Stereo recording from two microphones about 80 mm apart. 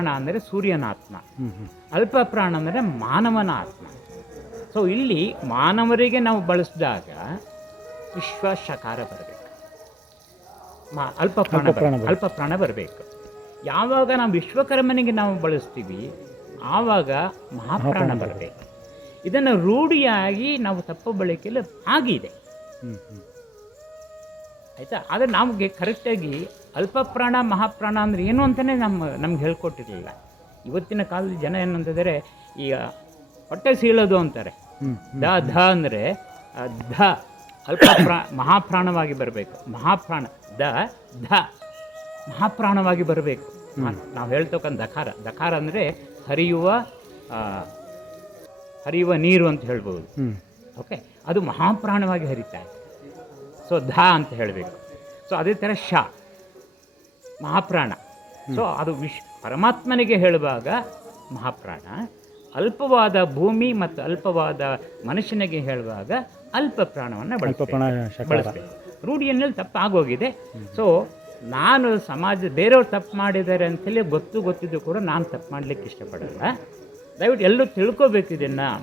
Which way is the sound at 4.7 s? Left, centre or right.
Left.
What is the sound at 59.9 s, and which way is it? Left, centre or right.
Speech, left.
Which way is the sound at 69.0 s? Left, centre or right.
Left.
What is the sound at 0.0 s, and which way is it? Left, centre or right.
Speech, left.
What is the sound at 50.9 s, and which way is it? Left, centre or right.
Speech, left.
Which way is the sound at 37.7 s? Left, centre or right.
Left.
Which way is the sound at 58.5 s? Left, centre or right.
Left.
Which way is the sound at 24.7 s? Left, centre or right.
Left.